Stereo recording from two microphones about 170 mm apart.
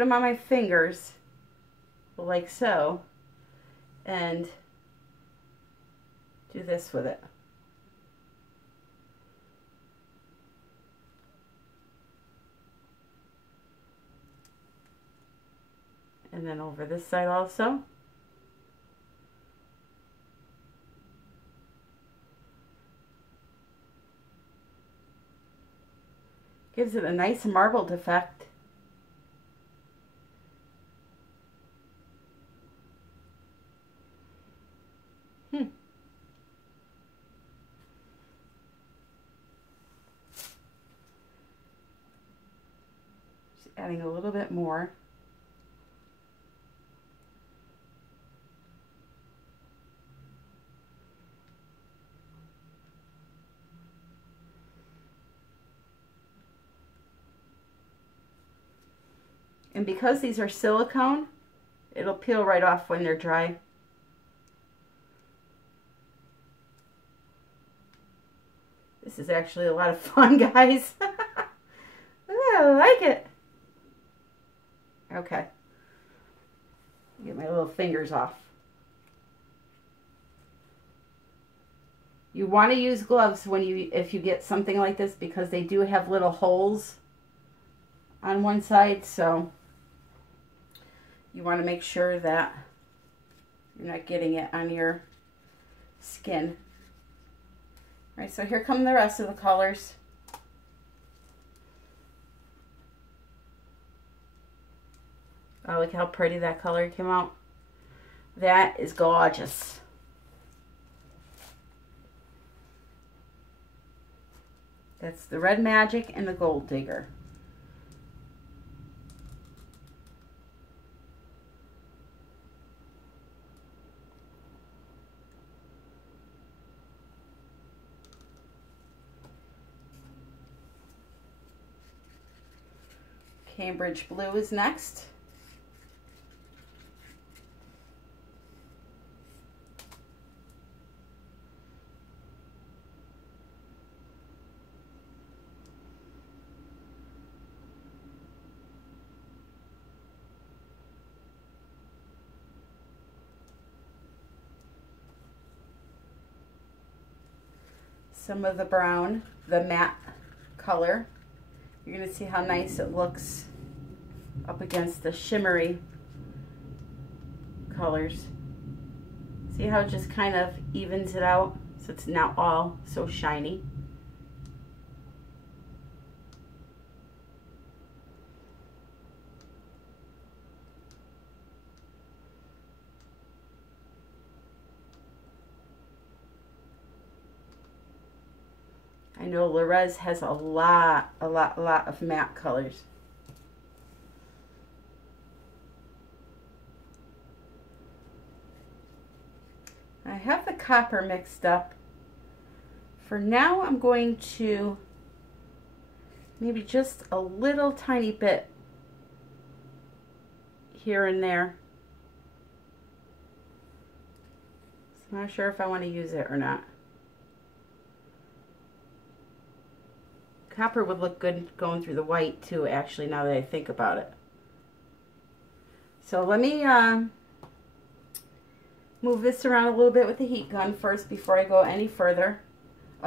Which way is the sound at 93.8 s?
20° left (ahead or behind).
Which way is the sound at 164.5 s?
10° left (ahead or behind).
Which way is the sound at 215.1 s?
10° left (ahead or behind).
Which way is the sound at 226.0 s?
Centre (ahead or behind).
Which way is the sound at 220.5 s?
5° left (ahead or behind).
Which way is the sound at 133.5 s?
15° left (ahead or behind).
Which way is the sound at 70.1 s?
15° left (ahead or behind).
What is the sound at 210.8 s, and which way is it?
Speech, 5° left (ahead or behind).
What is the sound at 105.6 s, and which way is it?
Speech, 10° left (ahead or behind).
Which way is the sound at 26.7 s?
10° left (ahead or behind).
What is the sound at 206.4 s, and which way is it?
A woman's voice, 5° left (ahead or behind).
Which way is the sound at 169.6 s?
15° left (ahead or behind).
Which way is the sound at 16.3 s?
5° left (ahead or behind).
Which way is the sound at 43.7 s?
5° left (ahead or behind).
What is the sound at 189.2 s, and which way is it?
Speech, 10° left (ahead or behind).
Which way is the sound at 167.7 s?
15° left (ahead or behind).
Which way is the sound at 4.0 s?
15° left (ahead or behind).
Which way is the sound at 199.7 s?
15° left (ahead or behind).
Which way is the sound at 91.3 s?
20° left (ahead or behind).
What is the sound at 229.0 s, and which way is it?
A woman's voice, 10° left (ahead or behind).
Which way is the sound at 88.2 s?
20° right (ahead or behind).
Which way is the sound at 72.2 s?
15° left (ahead or behind).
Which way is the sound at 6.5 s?
15° left (ahead or behind).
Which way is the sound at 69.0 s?
15° left (ahead or behind).